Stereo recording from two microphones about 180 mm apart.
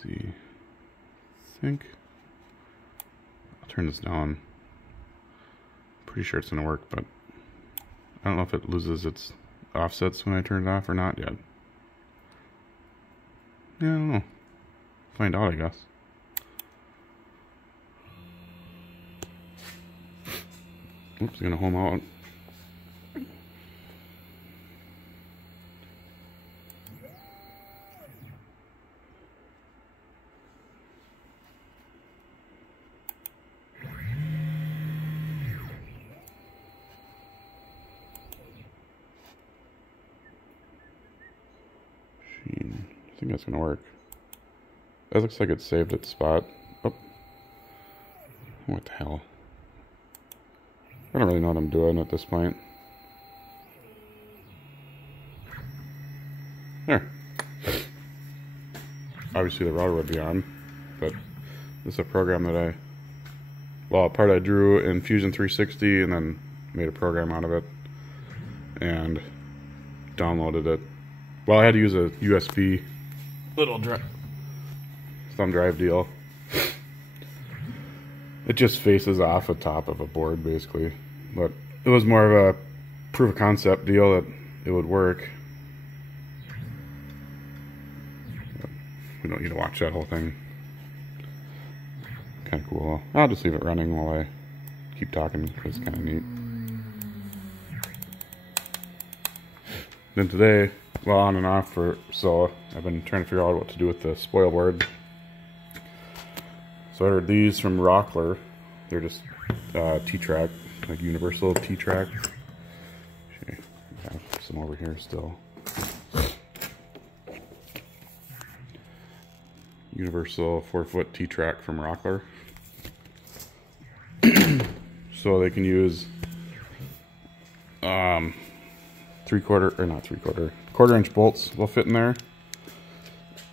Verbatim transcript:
Let's see, I think I'll turn this down. Pretty sure it's gonna work, but I don't know if it loses its offsets when I turn it off or not yet. Yeah, I don't know. Find out, I guess. Oops, I'm gonna home out. I think that's gonna work. That looks like it saved its spot. Oh, what the hell? I don't really know what I'm doing at this point. There. Obviously the router would be on, but this is a program that I, well, a part I drew in Fusion three sixty and then made a program out of it and downloaded it. Well, I had to use a U S B little drive, thumb drive deal. It just faces off the top of a board, basically. But it was more of a proof of concept deal that it would work. But we don't need to watch that whole thing. Kind of cool. I'll just leave it running while I keep talking, because it's kind of neat. Then today, well, on and off for so I've been trying to figure out what to do with the spoil board. So I ordered these from Rockler. They're just uh, T-Track, like universal T-Track. Okay, I have some over here still. Universal four foot T-Track from Rockler. So they can use um, three quarter, or not three quarter, quarter inch bolts will fit in there.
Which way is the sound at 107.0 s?
10° right (ahead or behind).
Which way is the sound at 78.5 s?
10° left (ahead or behind).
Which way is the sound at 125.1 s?
10° left (ahead or behind).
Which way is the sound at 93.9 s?
30° right (ahead or behind).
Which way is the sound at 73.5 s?
15° right (ahead or behind).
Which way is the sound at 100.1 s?
10° left (ahead or behind).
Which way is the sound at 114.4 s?
20° left (ahead or behind).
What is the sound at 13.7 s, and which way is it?
Speech, 10° left (ahead or behind).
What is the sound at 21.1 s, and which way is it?
Speech, 10° left (ahead or behind).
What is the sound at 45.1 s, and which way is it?
Speech, centre (ahead or behind).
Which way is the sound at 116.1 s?
40° left (ahead or behind).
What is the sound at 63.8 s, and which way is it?
Speech, centre (ahead or behind).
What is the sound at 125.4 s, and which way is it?
Speech, centre (ahead or behind).